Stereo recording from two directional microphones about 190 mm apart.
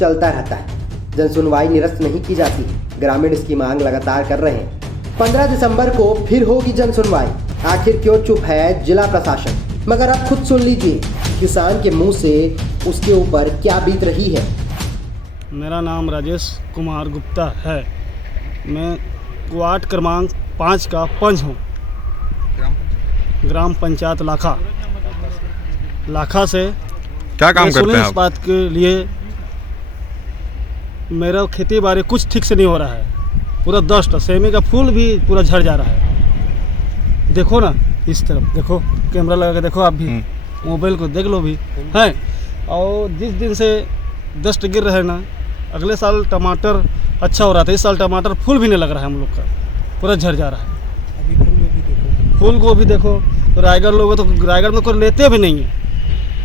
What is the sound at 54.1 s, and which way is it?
Speech, 25° right (ahead or behind).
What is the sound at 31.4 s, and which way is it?
Speech, 35° right (ahead or behind).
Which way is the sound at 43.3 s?
35° right (ahead or behind).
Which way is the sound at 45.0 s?
10° right (ahead or behind).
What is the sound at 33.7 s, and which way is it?
Speech, 30° right (ahead or behind).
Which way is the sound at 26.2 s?
25° right (ahead or behind).